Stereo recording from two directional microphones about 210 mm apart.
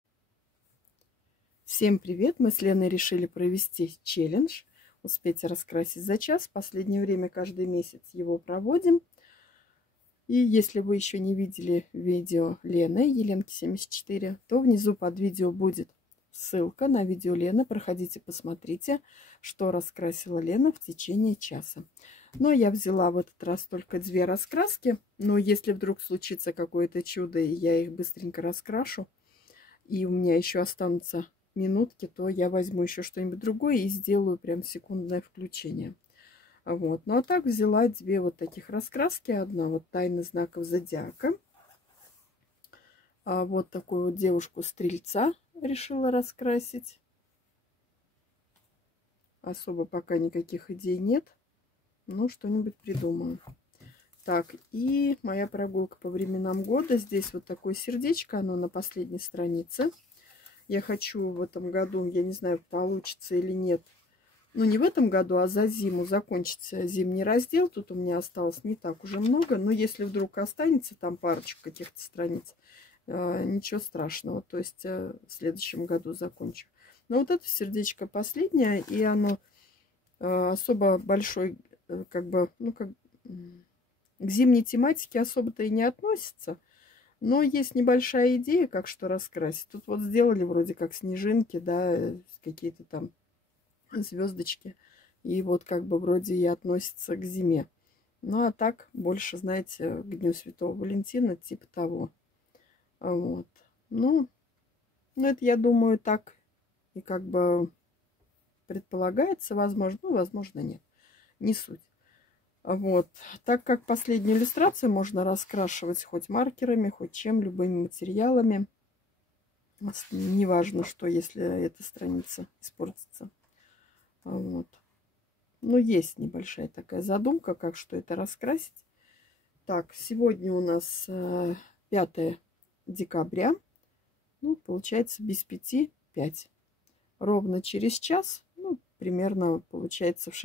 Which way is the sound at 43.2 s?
45° left (ahead or behind).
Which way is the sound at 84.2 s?
40° left (ahead or behind).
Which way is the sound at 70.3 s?
50° left (ahead or behind).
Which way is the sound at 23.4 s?
40° left (ahead or behind).